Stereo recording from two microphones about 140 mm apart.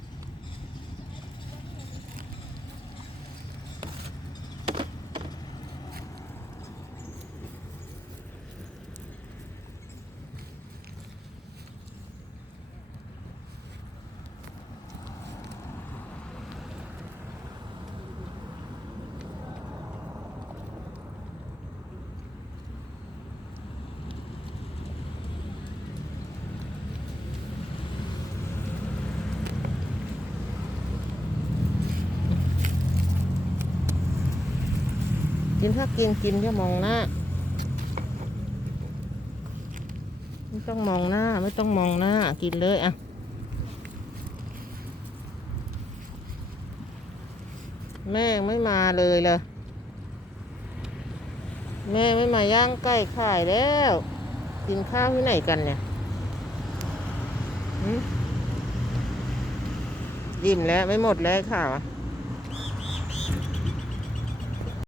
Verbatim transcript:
กินถ้ากินกินอย่ามองหน้าไม่ต้องมองหน้าไม่ต้องมองหน้ากินเลยอ่ะแม่ไม่มาเลยเลยแม่ไม่มาย่างไก่ขายแล้วกินข้าวที่ไหนกันเนี่ยอิ่มแล้วไม่หมดแล้วข่าว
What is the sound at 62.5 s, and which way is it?
Bird, centre (ahead or behind).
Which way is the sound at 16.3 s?
Centre (ahead or behind).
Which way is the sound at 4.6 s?
35° right (ahead or behind).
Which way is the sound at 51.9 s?
35° left (ahead or behind).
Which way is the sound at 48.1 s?
30° left (ahead or behind).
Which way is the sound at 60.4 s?
10° left (ahead or behind).